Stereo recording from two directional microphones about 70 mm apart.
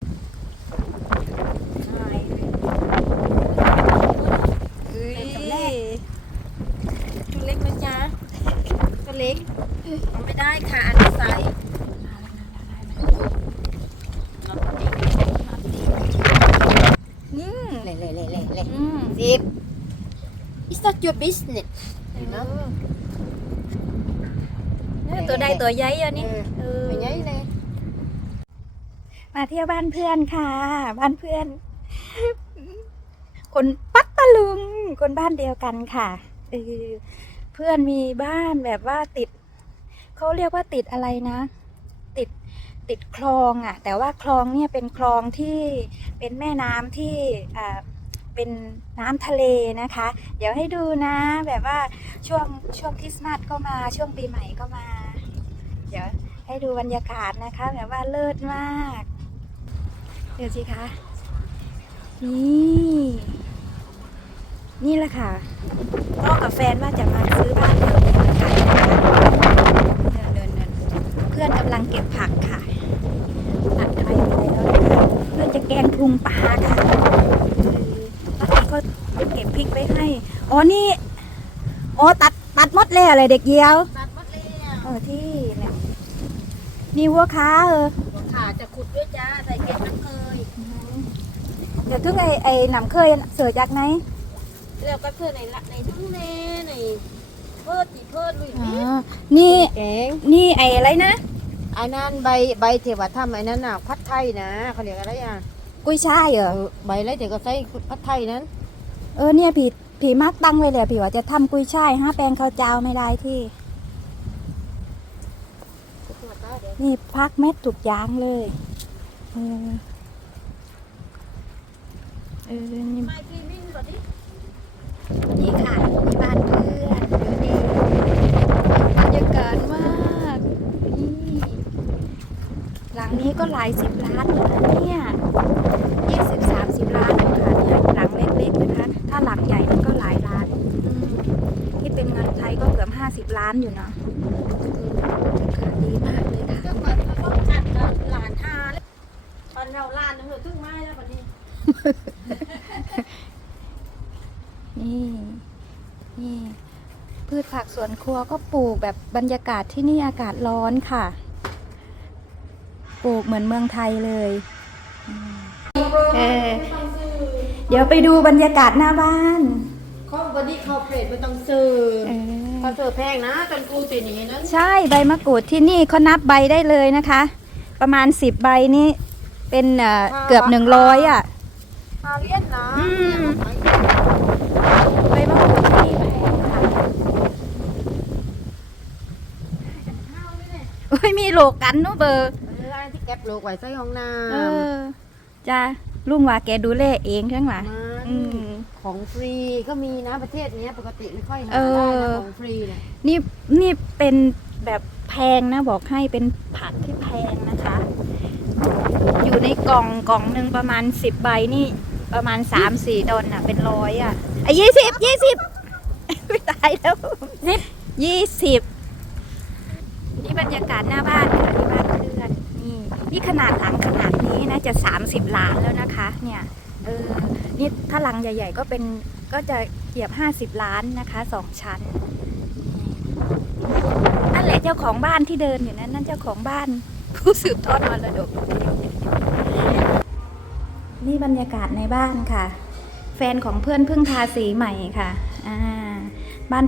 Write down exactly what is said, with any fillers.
ตัวเล็กนะจ๊ะตัวเล็กเอาไม่ได้ค่ะอันนี้ไซส์นี่เล่เล่เล่เล่เล่สิบ It's not your business ตัวใดตัวใหญ่อันนี้ตัวใหญ่เลยมาเที่ยวบ้านเพื่อนค่ะบ้านเพื่อนคนปัตตลุงคนบ้านเดียวกันค่ะเออเพื่อนมีบ้านแบบว่าติดเขาเรียกว่าติดอะไรนะติดติดคลองอ่ะแต่ว่าคลองเนี่ยเป็นคลองที่เป็นแม่น้ำที่อ่าเป็นน้ำทะเลนะคะเดี๋ยวให้ดูนะแบบว่าช่วงช่วงคริสต์มาสก็มาช่วงปีใหม่ก็มาเดี๋ยวให้ดูบรรยากาศนะคะแบบว่าเลิศมากเดี๋ยวสิคะนี่นี่แหละค่ะพ่อกับแฟนว่าจะมาซื้อบ้านแถวนี้เหมือนกันนะคะเดินเดินเดินเพื่อนกำลังเก็บผักค่ะตัดไข่ไปแล้วนะคะเพื่อนจะแกงปรุงปลาค่ะแล้วก็เก็บพริกไว้ให้อ๋อนี่อ๋อตัดตัดมดเลยอะไรเด็กเยียวตัดมดเลยเออที่เนี่ยนี่วัวขาเออวัวขาจะขุดด้วยจ้าใส่เกล็ดน้ำเคยเดี๋ยวทุกไอไอหนำเคยเสือจากไหนแล้วก็เพื่อในละในทุ่งเน่ในเพิดจีเพิดลุยนี่นี่ไออะไรนะไอ้นั่นใบใบเทวธรรมไอ้นั่นน่ะพัดไทยนะเขาเรียกอะไรอ่ะกุ้ยช่ายเหรอใบอะไรเดี๋ยวก็ใส่พัดไทยนั้นเออเนี่ยผีผีมักตั้งไว้เลยผีว่าจะทำกุ้ยช่ายห้าแปลงข้าวเจ้าไม่ได้ที่นี่พักเม็ดถูกยางเลยเออเออนี่นี่ค่ะที่บ้านเพื่อนดูดิบรรยากาศมากนี่หลังนี้ก็หลายสิบล้านเลยนะเนี่ยยี่สิบสามสิบล้านเลยค่ะเนี่ยหลังเล็กๆนะคะถ้าหลังใหญ่มันก็หลายล้านที่เป็นเงินไทยก็เกือบห้าสิบล้านอยู่เนาะดีมากเลยค่ะต้องจัดกับหลานทาตอนเราล้านนึงเหรอทึ่งไม้แล้วปะนี่นี่นี่พืชผักสวนครัวก็ปลูกแบบบรรยากาศที่นี่อากาศร้อนค่ะปลูกเหมือนเมืองไทยเลยเออเดี๋ยวไปดูบรรยากาศหน้าบ้านข้าวบอดี้คอร์เปรทไม่ต้องซื้อเขาซื้อแพงนะจนกูตีนี้นั้นใช่ใบมะกรูดที่นี่เขานับใบได้เลยนะคะประมาณสิบใบนี่เป็นเกือบหนึ่งร้อยอ่ะอาเลียนนะใบมะกรูดที่แพงค่ะโอ้ยมีโลกันเนาะเบอร์ที่แก็บโลกไว้ใส่ห้องน้ำเออจ้าลุงว่าแกดูแลเองทั้งหลายของฟรีก็มีนะประเทศนี้ปกติไม่ค่อยหาได้นะของฟรีเนี่ยนี่นี่เป็นแบบแพงนะบอกให้เป็นผักที่แพงนะคะอยู่ในกล่องกล่องหนึ่งประมาณสิบใบนี่ประมาณสามสี่ดอลน่ะเป็นร้อยอ่ะไอ้ยี่สิบยี่สิบไม่ตายแล้วสิบยี่สิบนี่บรรยากาศหน้าบ้านค่ะที่บ้านเพื่อนนี่นี่ขนาดหลังขนาดนี้นะจะสามสิบล้านแล้วนะคะเนี่ยเออนี่ถ้าหลังใหญ่ๆก็เป็นก็จะเกือบห้าสิบล้านนะคะสองชั้นนั่นแหละเจ้าของบ้านที่เดินอยู่นั้นนั่นเจ้าของบ้านผู้สืบทอดมรดกนี่บรรยากาศในบ้านค่ะแฟนของเพื่อนเพิ่งทาสีใหม่ค่ะอ่าบ้าน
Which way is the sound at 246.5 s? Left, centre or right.
Left.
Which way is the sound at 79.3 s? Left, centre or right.
Left.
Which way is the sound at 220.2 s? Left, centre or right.
Centre.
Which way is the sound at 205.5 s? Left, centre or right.
Centre.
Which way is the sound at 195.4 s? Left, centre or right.
Centre.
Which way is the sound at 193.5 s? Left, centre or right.
Left.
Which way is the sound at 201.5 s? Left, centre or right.
Centre.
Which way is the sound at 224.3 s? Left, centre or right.
Right.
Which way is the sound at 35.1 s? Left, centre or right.
Left.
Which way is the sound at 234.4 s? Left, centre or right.
Right.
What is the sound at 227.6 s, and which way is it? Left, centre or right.
Speech, right.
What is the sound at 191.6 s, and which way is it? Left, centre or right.
Speech, centre.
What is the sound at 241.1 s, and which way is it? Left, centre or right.
A woman's voice, left.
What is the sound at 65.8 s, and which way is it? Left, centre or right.
Speech, centre.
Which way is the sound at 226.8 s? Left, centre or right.
Centre.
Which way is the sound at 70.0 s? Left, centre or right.
Centre.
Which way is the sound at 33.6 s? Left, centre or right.
Centre.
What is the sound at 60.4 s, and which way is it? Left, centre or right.
Speech, centre.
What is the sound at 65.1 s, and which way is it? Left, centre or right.
Speech, right.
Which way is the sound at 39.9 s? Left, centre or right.
Left.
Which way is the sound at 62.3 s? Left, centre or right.
Centre.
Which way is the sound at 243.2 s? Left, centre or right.
Centre.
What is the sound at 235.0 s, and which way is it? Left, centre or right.
Speech, right.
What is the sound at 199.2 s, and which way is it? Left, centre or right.
Speech, left.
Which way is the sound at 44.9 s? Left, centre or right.
Centre.